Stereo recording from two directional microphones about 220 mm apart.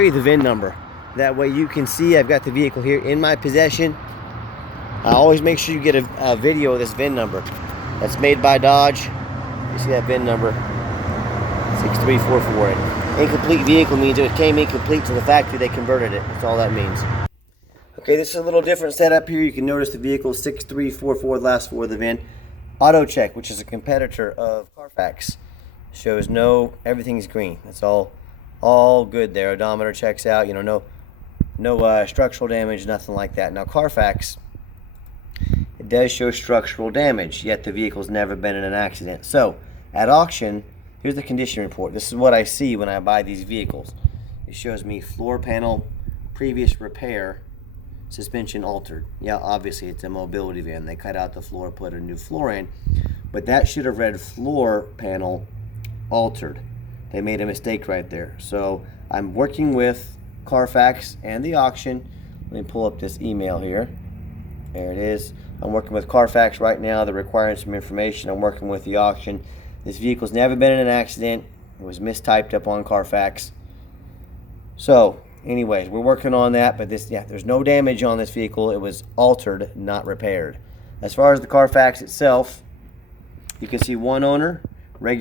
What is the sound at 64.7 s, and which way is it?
Speech, 30° left (ahead or behind).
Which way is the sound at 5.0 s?
40° left (ahead or behind).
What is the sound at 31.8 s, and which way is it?
Speech, 30° left (ahead or behind).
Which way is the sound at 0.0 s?
50° left (ahead or behind).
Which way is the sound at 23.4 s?
40° left (ahead or behind).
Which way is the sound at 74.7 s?
30° left (ahead or behind).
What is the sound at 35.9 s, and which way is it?
Speech, 30° left (ahead or behind).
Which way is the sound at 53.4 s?
25° left (ahead or behind).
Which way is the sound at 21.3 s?
10° left (ahead or behind).